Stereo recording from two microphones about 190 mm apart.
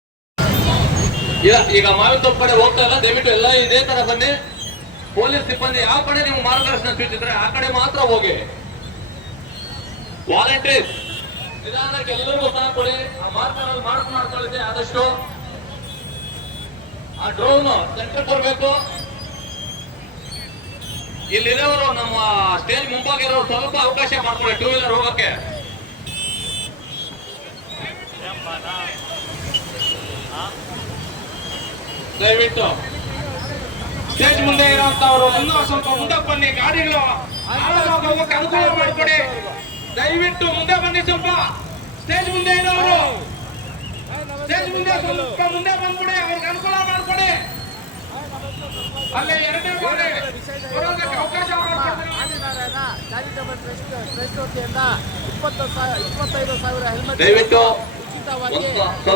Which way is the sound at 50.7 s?
70° left (ahead or behind).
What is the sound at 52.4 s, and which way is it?
Speech, 20° right (ahead or behind).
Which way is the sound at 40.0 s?
65° left (ahead or behind).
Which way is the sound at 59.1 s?
65° left (ahead or behind).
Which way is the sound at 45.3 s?
55° left (ahead or behind).